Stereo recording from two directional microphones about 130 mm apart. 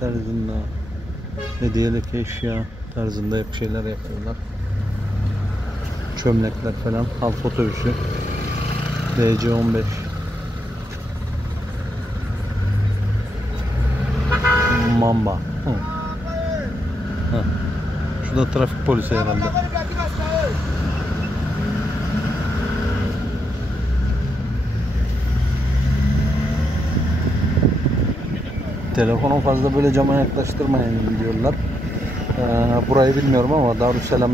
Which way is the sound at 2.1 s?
20° right (ahead or behind).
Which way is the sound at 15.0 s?
25° right (ahead or behind).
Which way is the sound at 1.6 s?
30° right (ahead or behind).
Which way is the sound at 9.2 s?
25° right (ahead or behind).